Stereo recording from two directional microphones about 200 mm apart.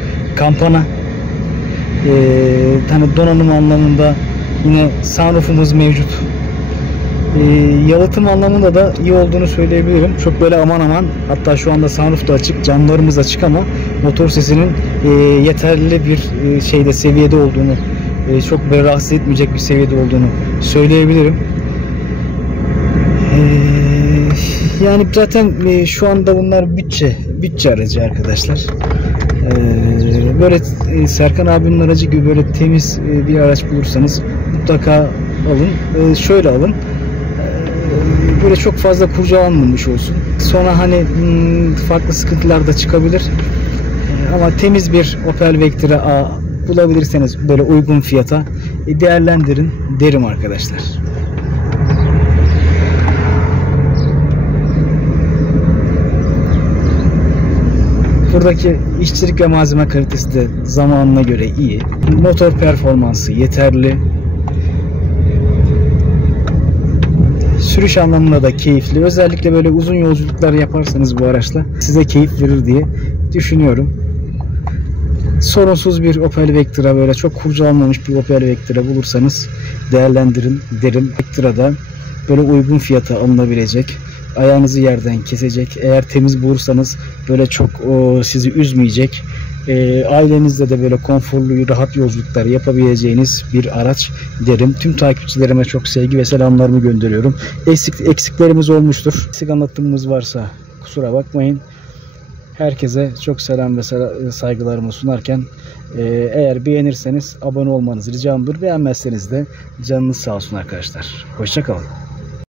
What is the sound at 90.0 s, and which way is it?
Speech, 35° left (ahead or behind).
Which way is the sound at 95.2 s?
25° left (ahead or behind).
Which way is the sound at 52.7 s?
55° left (ahead or behind).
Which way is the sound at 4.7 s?
45° left (ahead or behind).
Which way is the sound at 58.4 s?
50° left (ahead or behind).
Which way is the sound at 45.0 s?
50° left (ahead or behind).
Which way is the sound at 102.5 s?
30° right (ahead or behind).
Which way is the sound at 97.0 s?
20° right (ahead or behind).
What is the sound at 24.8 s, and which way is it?
Speech, 45° left (ahead or behind).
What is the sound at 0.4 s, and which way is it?
Speech, 45° left (ahead or behind).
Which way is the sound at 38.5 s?
50° left (ahead or behind).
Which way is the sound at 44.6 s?
50° left (ahead or behind).